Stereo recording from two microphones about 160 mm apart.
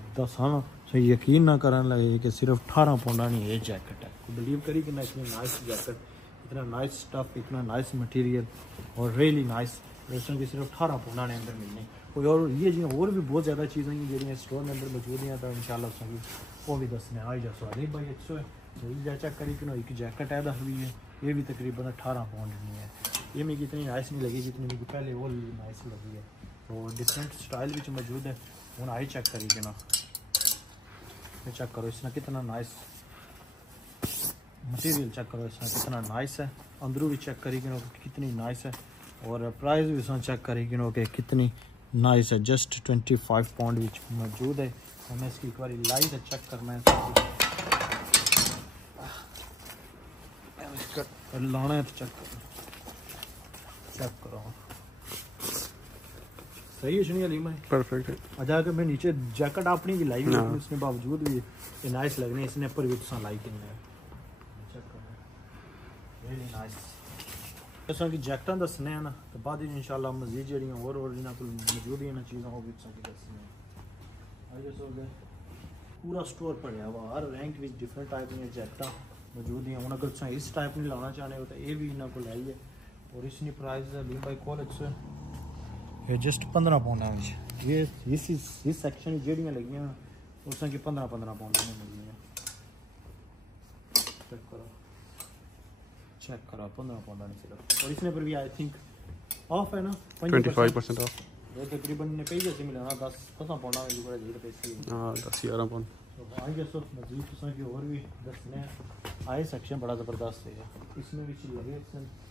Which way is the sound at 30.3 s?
30° right (ahead or behind).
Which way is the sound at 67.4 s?
5° right (ahead or behind).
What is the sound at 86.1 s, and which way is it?
Speech, 55° right (ahead or behind).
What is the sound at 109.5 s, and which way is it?
Cutlery, 5° right (ahead or behind).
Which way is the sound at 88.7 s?
25° right (ahead or behind).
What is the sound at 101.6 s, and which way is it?
Cutlery, centre (ahead or behind).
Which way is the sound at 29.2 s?
25° right (ahead or behind).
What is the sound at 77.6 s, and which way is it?
Speech, 20° right (ahead or behind).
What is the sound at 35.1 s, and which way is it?
Speech, centre (ahead or behind).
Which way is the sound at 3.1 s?
Centre (ahead or behind).